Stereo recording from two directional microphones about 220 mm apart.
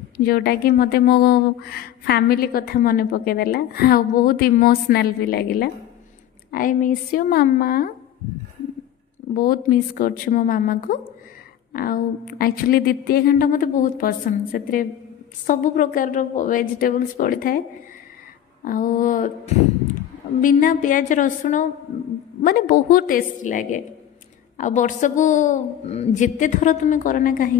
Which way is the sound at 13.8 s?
40° left (ahead or behind).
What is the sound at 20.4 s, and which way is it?
A woman's voice, 35° left (ahead or behind).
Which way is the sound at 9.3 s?
40° left (ahead or behind).